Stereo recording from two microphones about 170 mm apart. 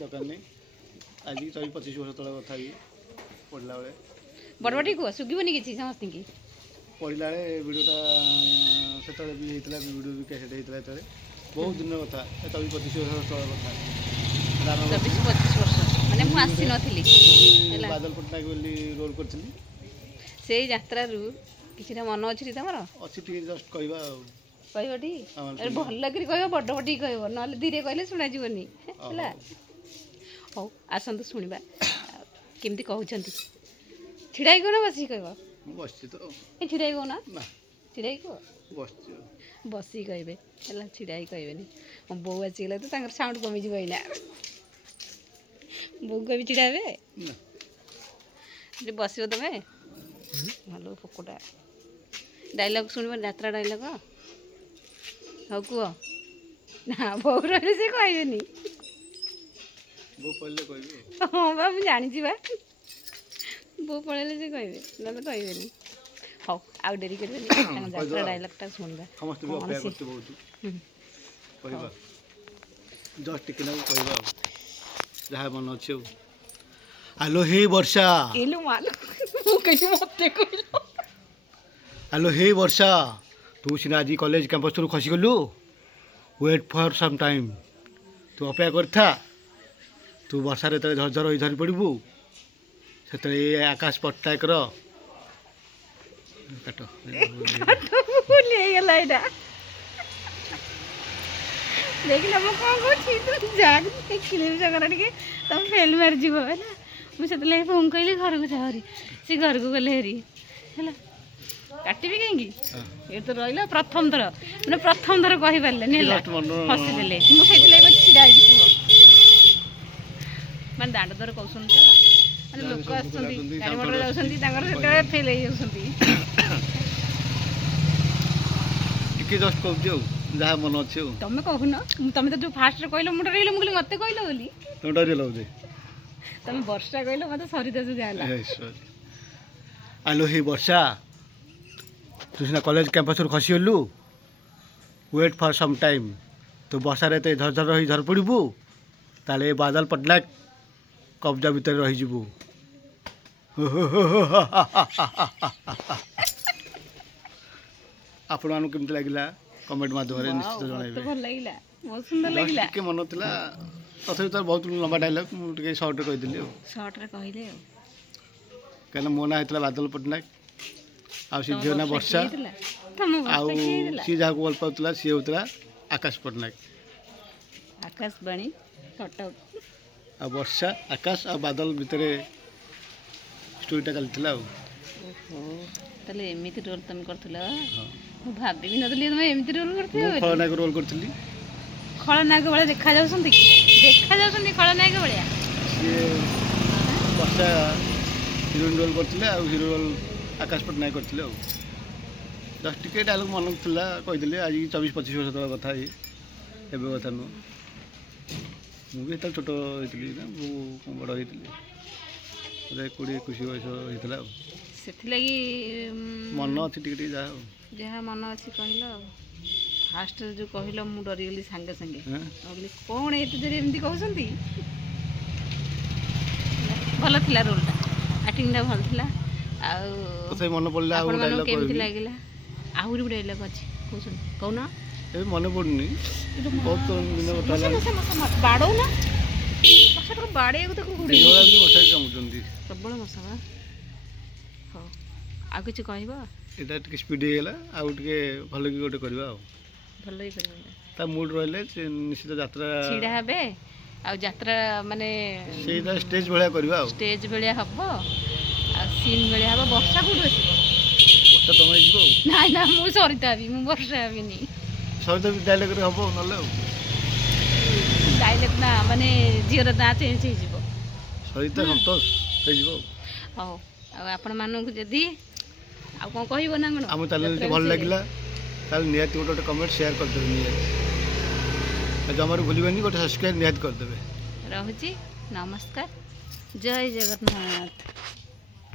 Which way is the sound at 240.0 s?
10° left (ahead or behind).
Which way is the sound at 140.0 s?
20° right (ahead or behind).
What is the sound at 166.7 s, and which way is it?
A woman's voice, 10° left (ahead or behind).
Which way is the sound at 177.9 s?
15° left (ahead or behind).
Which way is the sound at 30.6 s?
5° left (ahead or behind).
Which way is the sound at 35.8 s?
20° right (ahead or behind).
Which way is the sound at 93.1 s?
15° right (ahead or behind).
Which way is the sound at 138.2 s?
20° right (ahead or behind).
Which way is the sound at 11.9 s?
25° right (ahead or behind).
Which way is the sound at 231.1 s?
5° left (ahead or behind).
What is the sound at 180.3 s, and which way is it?
Speech, 20° right (ahead or behind).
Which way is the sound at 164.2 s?
20° right (ahead or behind).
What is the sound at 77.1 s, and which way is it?
A man's voice, centre (ahead or behind).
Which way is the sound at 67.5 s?
20° right (ahead or behind).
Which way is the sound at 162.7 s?
25° right (ahead or behind).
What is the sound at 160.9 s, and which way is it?
A woman's voice, 15° left (ahead or behind).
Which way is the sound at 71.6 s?
15° right (ahead or behind).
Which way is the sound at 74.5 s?
25° left (ahead or behind).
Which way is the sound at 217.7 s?
10° left (ahead or behind).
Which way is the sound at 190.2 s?
20° right (ahead or behind).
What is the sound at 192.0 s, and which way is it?
Speech, 15° left (ahead or behind).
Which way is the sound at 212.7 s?
10° right (ahead or behind).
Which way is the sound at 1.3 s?
30° right (ahead or behind).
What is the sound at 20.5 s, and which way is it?
Speech, centre (ahead or behind).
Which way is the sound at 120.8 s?
10° left (ahead or behind).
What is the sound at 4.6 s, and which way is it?
Speech, 5° left (ahead or behind).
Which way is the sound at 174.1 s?
25° right (ahead or behind).